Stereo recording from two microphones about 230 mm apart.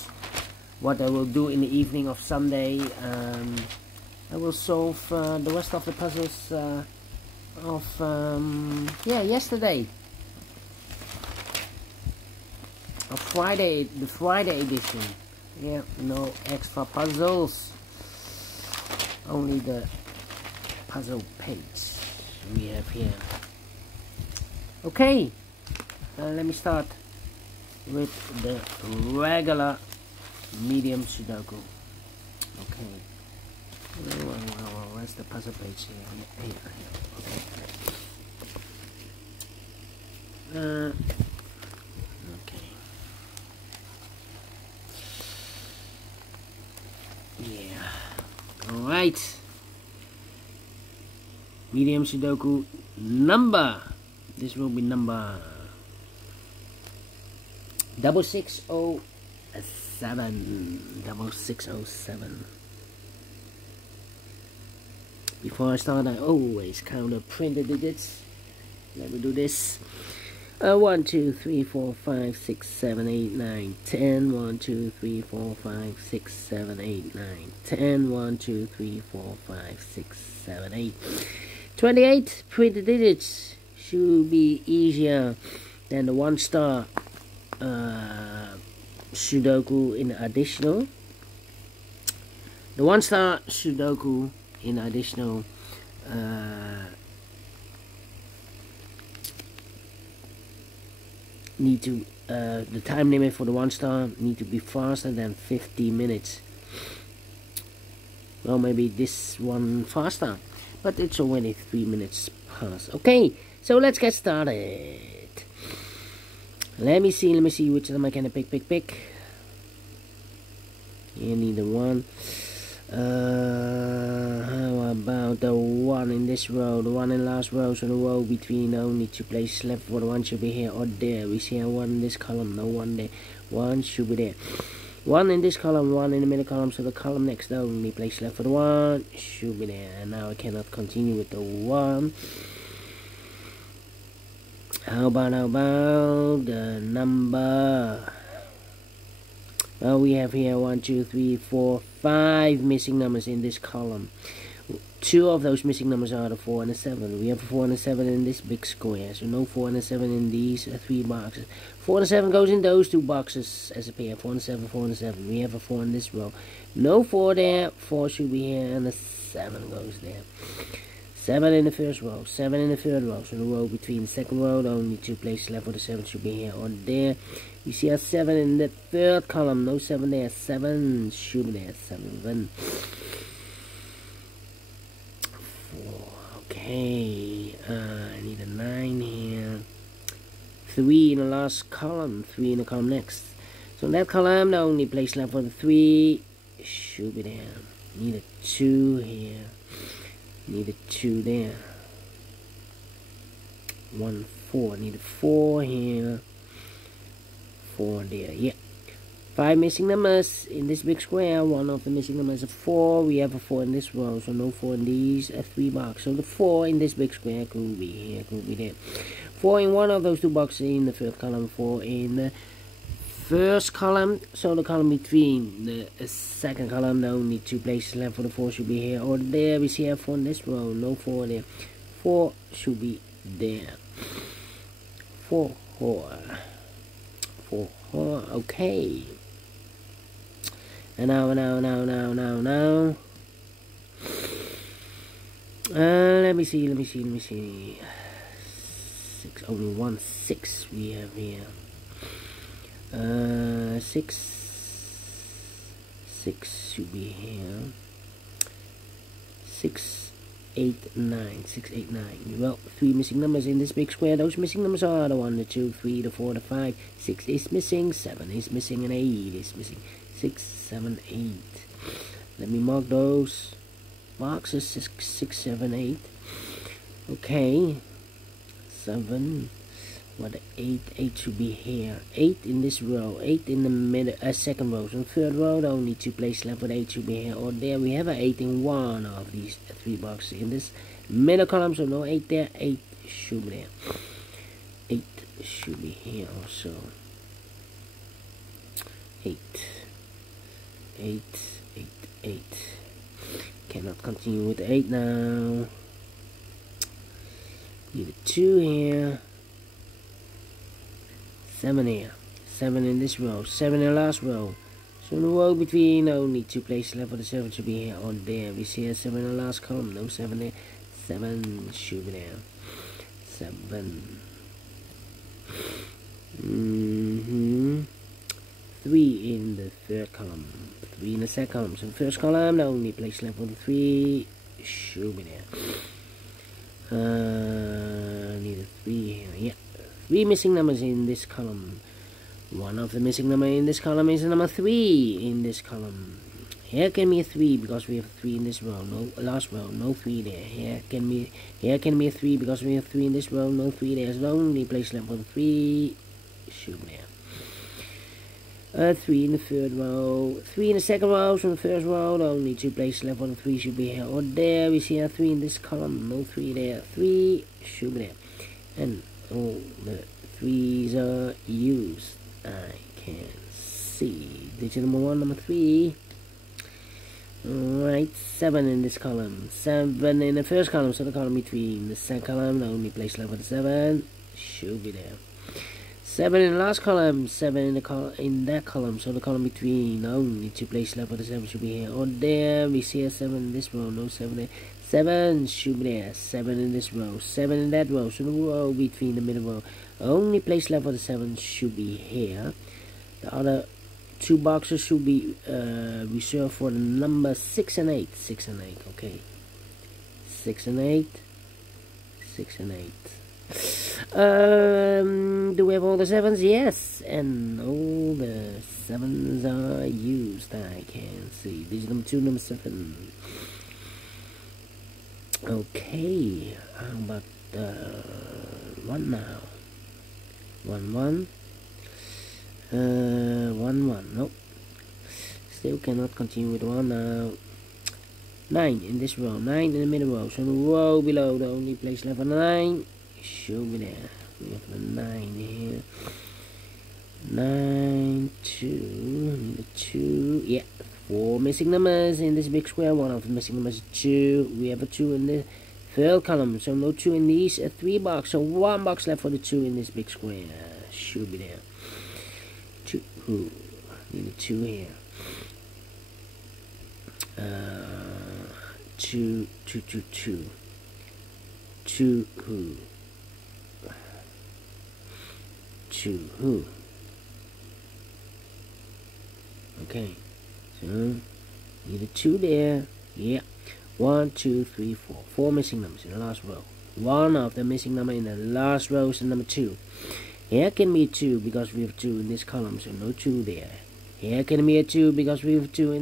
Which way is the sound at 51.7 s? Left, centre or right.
Centre.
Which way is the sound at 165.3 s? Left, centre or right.
Centre.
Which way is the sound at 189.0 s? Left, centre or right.
Centre.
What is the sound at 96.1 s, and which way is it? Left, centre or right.
Mantra, centre.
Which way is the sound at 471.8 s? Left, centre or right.
Centre.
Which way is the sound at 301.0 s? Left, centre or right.
Centre.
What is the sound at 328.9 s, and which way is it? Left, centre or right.
Speech, centre.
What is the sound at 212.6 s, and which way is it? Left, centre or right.
Speech, centre.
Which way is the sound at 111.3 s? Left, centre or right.
Centre.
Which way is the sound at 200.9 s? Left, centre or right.
Centre.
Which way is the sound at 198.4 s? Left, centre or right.
Centre.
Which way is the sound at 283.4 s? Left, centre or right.
Centre.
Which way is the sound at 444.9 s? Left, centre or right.
Centre.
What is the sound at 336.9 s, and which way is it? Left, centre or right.
Speech, centre.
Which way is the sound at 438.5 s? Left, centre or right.
Centre.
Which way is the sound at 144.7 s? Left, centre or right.
Centre.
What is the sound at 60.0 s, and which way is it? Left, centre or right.
Speech, centre.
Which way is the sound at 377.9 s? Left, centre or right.
Centre.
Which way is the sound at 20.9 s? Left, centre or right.
Centre.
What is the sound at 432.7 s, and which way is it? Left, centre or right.
Speech, centre.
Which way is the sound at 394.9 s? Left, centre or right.
Centre.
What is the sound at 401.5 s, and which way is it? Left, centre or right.
Speech, centre.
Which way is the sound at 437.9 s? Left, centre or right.
Centre.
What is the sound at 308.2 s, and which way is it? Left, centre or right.
Speech, centre.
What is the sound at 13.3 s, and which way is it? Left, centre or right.
Speech, centre.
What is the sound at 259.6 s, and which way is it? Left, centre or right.
Speech, centre.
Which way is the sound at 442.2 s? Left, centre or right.
Centre.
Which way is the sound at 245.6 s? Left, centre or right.
Centre.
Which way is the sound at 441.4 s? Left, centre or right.
Right.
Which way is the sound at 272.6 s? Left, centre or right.
Centre.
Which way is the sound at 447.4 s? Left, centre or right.
Centre.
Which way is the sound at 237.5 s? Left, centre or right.
Centre.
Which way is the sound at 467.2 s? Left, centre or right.
Centre.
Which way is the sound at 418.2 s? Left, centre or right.
Centre.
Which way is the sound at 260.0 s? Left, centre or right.
Centre.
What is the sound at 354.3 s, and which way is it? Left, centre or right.
Speech, centre.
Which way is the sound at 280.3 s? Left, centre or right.
Centre.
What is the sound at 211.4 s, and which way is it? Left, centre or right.
Speech, right.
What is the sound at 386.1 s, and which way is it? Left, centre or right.
Speech, centre.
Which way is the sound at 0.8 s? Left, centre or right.
Centre.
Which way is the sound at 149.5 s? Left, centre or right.
Centre.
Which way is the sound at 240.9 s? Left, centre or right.
Centre.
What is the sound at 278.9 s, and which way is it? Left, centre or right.
Speech, centre.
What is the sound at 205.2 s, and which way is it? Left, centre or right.
Speech, centre.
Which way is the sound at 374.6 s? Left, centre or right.
Centre.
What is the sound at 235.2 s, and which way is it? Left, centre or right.
Speech, centre.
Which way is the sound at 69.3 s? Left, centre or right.
Centre.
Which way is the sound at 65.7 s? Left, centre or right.
Centre.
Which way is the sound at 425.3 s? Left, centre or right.
Centre.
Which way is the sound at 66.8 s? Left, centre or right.
Left.